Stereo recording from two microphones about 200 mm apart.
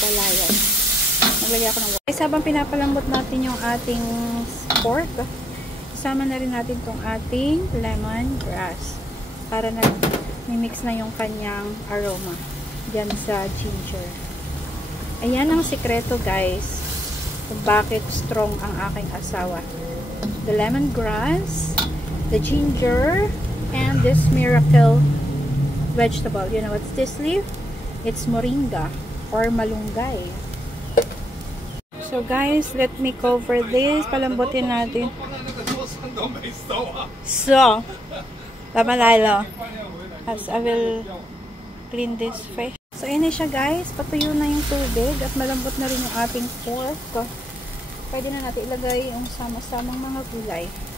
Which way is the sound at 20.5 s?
5° left (ahead or behind).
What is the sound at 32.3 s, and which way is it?
Speech, 10° right (ahead or behind).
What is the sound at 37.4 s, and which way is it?
Speech, centre (ahead or behind).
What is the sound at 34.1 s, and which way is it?
Speech, 20° right (ahead or behind).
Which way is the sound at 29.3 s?
5° left (ahead or behind).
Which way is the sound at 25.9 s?
5° left (ahead or behind).